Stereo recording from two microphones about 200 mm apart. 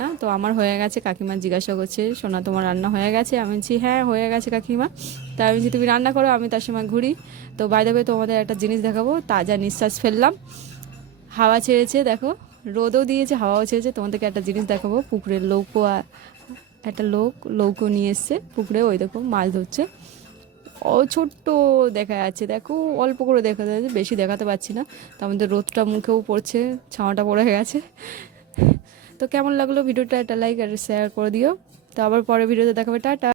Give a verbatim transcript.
তো আমার হয়ে গেছে। কাকিমা জিজ্ঞাসা করছে সোনা তোমার রান্না হয়ে গেছে? আমি বলছি হ্যাঁ হয়ে গেছে কাকিমা। তা আমি বলছি তুমি রান্না করো, আমি তার সময় ঘুরি। তো বাই দ্য ওয়ে তোমাদের একটা জিনিস দেখাবো, তাজা নিঃশ্বাস ফেললাম, হাওয়া ছেড়েছে, দেখো রোদও দিয়েছে হাওয়াও ছেড়েছে। তোমাদেরকে একটা জিনিস দেখাবো, পুকুরের লৌকো, একটা লোক লৌকো নিয়ে এসছে পুকুরে, ওই দেখো মাছ ধরছে। ও ছোট্ট দেখা যাচ্ছে, দেখো অল্প করে দেখা যাচ্ছে, বেশি দেখাতে পারছি না। তো আমাদের রোদটা মুখেও পড়ছে, ছাওয়াটা পড়ে গেছে। তো কেমন লাগলো ভিডিওটা, একটা লাইক আর শেয়ার করে দিও। তো আবার পরে ভিডিওতে দেখাবে, টাটা।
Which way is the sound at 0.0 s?
45° right (ahead or behind).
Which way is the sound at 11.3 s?
45° right (ahead or behind).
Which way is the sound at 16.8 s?
45° right (ahead or behind).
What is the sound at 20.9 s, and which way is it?
Speech, 45° right (ahead or behind).